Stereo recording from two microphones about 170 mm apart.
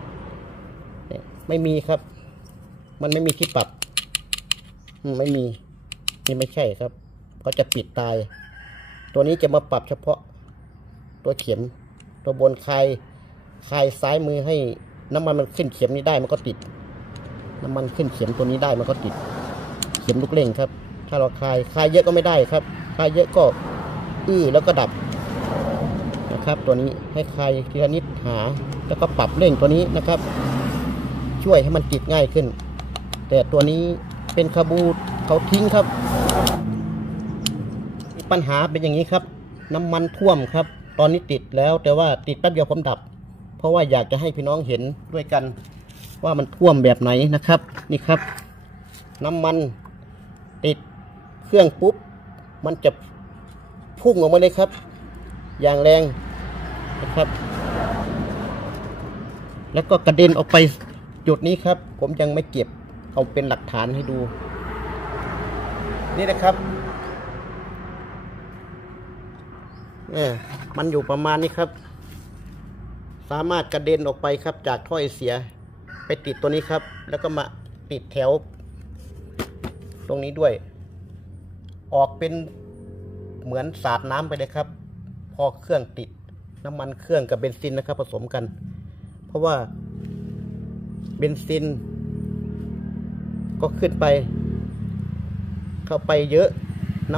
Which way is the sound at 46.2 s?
30° right (ahead or behind).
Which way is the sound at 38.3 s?
40° right (ahead or behind).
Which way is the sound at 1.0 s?
30° right (ahead or behind).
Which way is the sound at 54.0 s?
30° right (ahead or behind).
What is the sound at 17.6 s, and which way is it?
Speech, 25° right (ahead or behind).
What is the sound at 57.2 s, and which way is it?
A man's voice, 35° right (ahead or behind).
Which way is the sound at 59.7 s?
35° right (ahead or behind).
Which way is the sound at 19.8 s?
20° right (ahead or behind).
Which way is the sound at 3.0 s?
30° right (ahead or behind).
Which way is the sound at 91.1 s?
10° right (ahead or behind).